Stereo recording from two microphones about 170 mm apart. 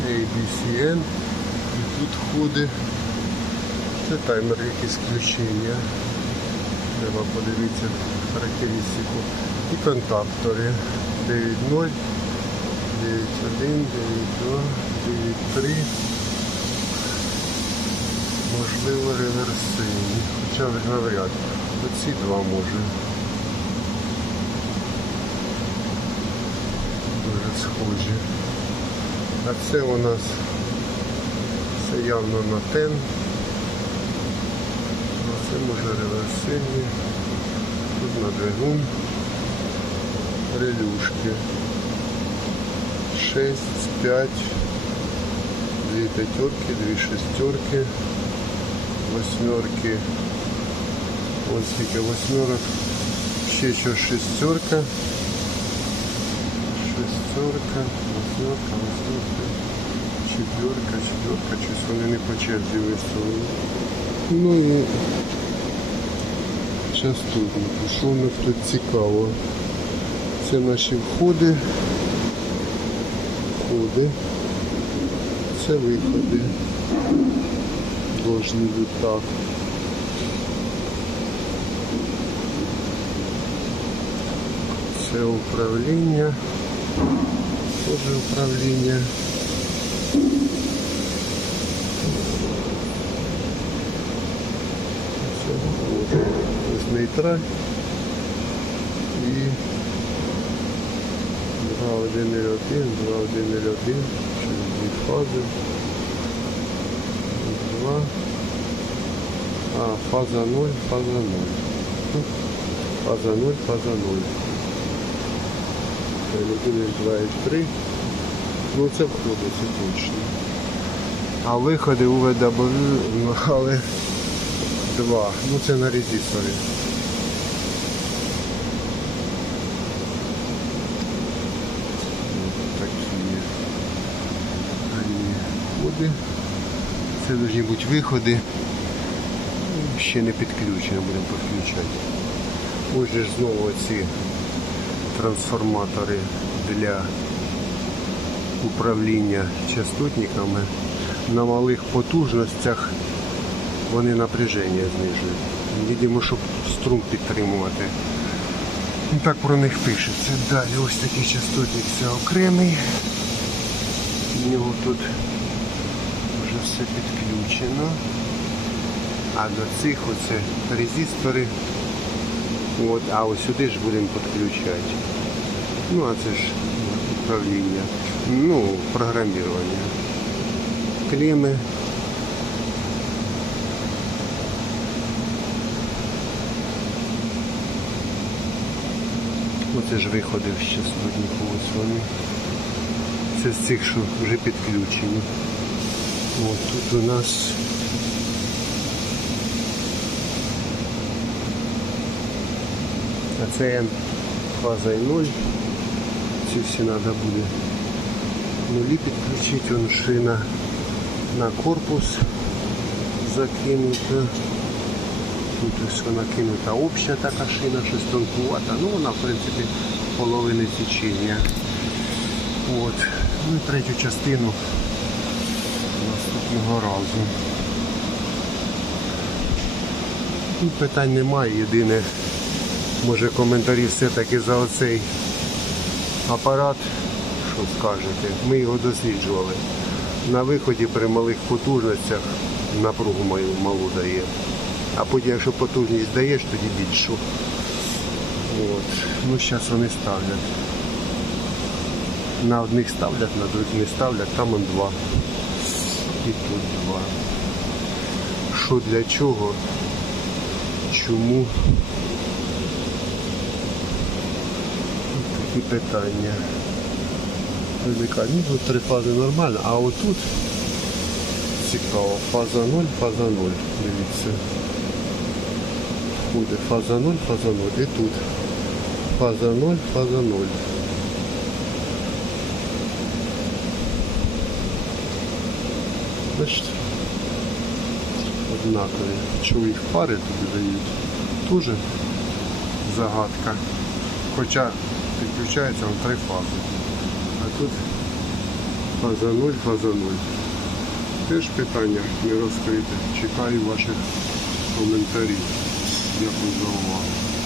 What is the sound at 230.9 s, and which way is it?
Speech, 20° right (ahead or behind).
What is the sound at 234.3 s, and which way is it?
Speech, 10° right (ahead or behind).